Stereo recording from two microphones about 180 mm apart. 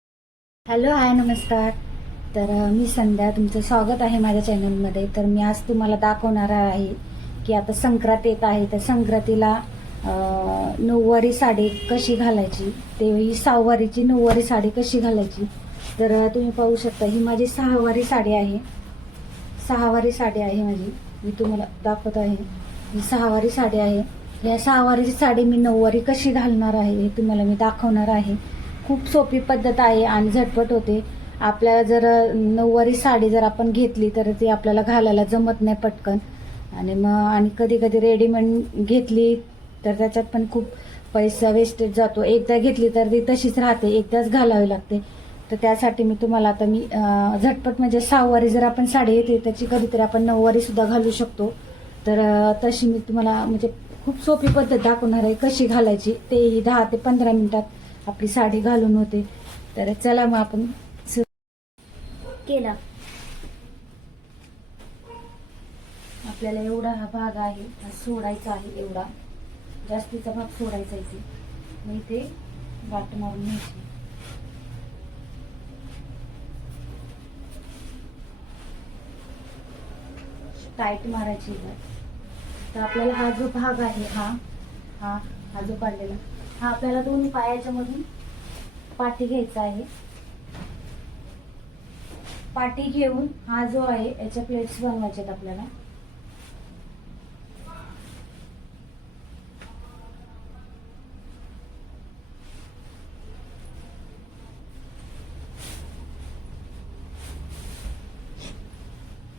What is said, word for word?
Hello, हाय, नमस्कार. तर मी संध्या, तुमचं स्वागत आहे माझ्या चॅनलमध्ये. तर मी आज तुम्हाला दाखवणार आहे की आता संक्रांत येत आहे, तर संक्रांतीला नऊवारी साडी कशी घालायची, ते ही सहावारीची नऊवारी साडी कशी घालायची. तर तुम्ही पाहू शकता, ही माझी सहावारी साडी आहे. सहावारी साडी आहे माझी, मी तुम्हाला दाखवत आहे. ही सहावारी साडी आहे. या सहावारीची साडी मी नऊवारी कशी घालणार आहे हे तुम्हाला मी दाखवणार आहे. खूप सोपी पद्धत आहे आणि झटपट होते. आपल्याला जर नऊवारी साडी जर आपण घेतली तर ती आपल्याला घालायला जमत नाही पटकन, आणि मग आणि कधी कधी रेडीमेड घेतली तर त्याच्यात पण खूप पैसा वेस्टेज जातो. एकदा घेतली तर ती तशीच राहते, एकदाच घालावी लागते. तर त्यासाठी मी तुम्हाला आता मी झटपट म्हणजे सहावारी जर आपण साडी येते त्याची कधीतरी आपण नऊवारी सुद्धा घालू शकतो. तर तशी मी तुम्हाला म्हणजे खूप सोपी पद्धत दाखवणार आहे कशी घालायची. ते दहा ते पंधरा मिनिटात आपली साडी घालून होते. तर चला मग आपण केला. आपल्याला एवढा हा भाग आहे हा सोडायचा आहे, एवढा जास्तीचा भाग सोडायचा इथे. मग इथे गाठ मारून घ्यायची. टाईट मारायची. तर आपल्याला हा जो भाग आहे हा हा हा जो काढलेला हा आपल्याला दोन्ही पायाच्या मधून पाठी घ्यायचा आहे. पाठी घेऊन हा जो आहे याच्या प्लेट्स बनवायचे आपल्याला.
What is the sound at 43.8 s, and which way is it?
A woman's voice, 25° left (ahead or behind).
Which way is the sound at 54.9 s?
25° left (ahead or behind).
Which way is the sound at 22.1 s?
10° left (ahead or behind).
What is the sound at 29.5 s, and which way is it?
A woman's voice, 25° left (ahead or behind).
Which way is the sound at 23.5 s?
25° left (ahead or behind).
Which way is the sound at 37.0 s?
25° left (ahead or behind).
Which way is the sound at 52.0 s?
25° left (ahead or behind).